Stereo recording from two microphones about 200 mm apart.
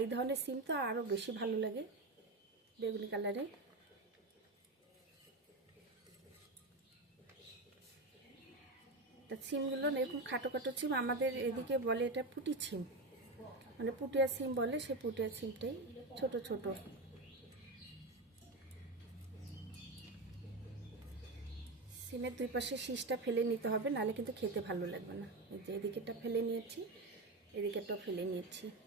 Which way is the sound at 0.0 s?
55° right (ahead or behind).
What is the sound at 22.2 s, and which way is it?
A woman's voice, 60° right (ahead or behind).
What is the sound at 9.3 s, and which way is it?
A woman's voice, 60° right (ahead or behind).